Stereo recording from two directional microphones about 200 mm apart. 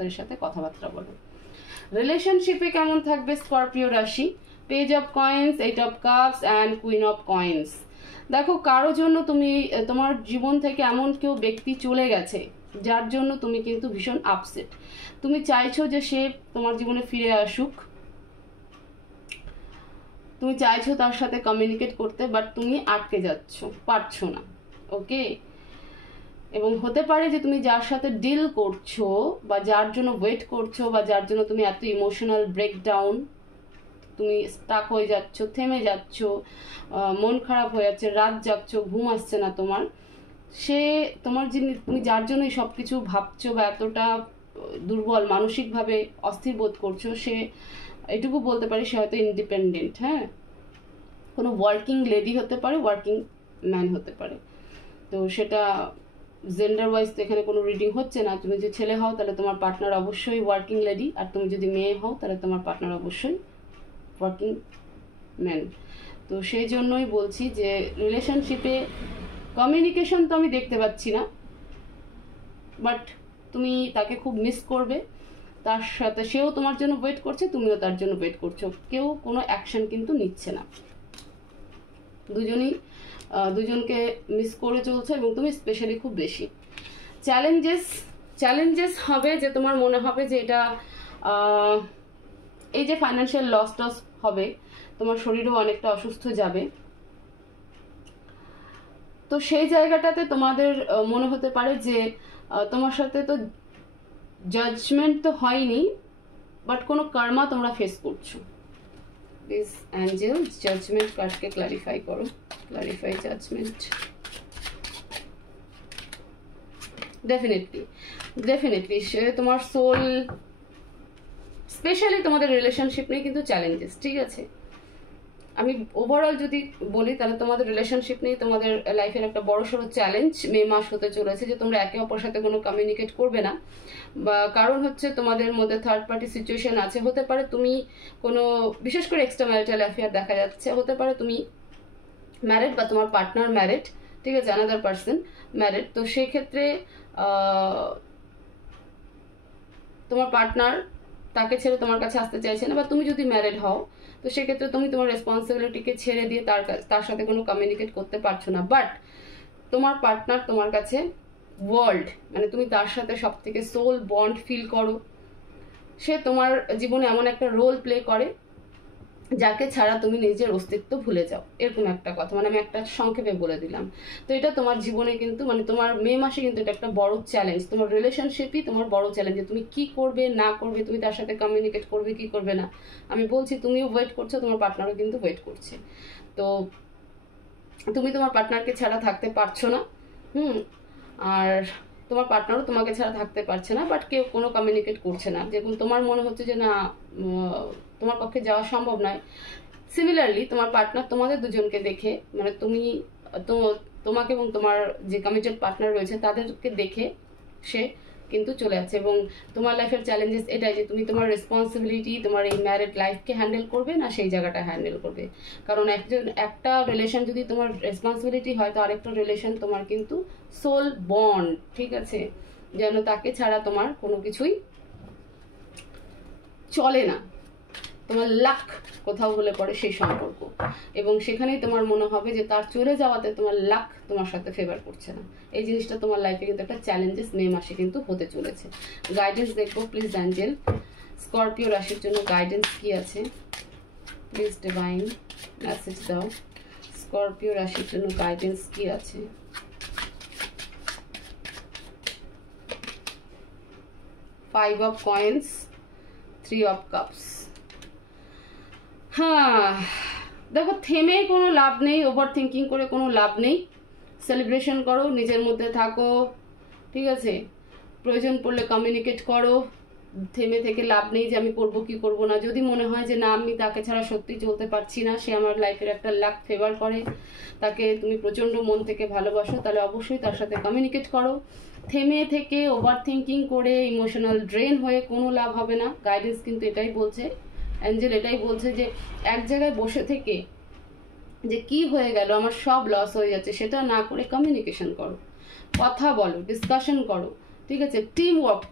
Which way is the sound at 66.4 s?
35° left (ahead or behind).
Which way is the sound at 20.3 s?
35° left (ahead or behind).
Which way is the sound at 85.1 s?
35° left (ahead or behind).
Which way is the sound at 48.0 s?
35° left (ahead or behind).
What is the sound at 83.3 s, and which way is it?
Speech, 35° left (ahead or behind).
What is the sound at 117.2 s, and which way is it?
A woman's voice, 50° left (ahead or behind).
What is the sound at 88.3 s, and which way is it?
A woman's voice, 50° left (ahead or behind).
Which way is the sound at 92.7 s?
35° left (ahead or behind).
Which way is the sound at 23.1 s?
35° left (ahead or behind).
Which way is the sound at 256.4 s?
50° left (ahead or behind).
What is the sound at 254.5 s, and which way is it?
A woman's voice, 45° left (ahead or behind).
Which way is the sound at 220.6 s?
50° left (ahead or behind).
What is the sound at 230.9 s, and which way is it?
Speech, 45° left (ahead or behind).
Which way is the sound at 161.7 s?
50° left (ahead or behind).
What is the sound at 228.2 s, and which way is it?
A woman's voice, 45° left (ahead or behind).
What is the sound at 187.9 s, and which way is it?
A woman's voice, 50° left (ahead or behind).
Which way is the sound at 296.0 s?
40° left (ahead or behind).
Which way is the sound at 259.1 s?
45° left (ahead or behind).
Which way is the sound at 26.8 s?
35° left (ahead or behind).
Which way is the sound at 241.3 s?
45° left (ahead or behind).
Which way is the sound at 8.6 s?
35° left (ahead or behind).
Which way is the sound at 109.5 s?
50° left (ahead or behind).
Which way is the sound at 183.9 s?
50° left (ahead or behind).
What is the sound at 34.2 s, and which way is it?
A woman's voice, 35° left (ahead or behind).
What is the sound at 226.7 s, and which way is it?
A woman's voice, 45° left (ahead or behind).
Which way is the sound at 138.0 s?
55° left (ahead or behind).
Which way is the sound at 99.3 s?
30° left (ahead or behind).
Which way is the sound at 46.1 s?
35° left (ahead or behind).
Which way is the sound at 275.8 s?
40° left (ahead or behind).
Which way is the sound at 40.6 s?
40° left (ahead or behind).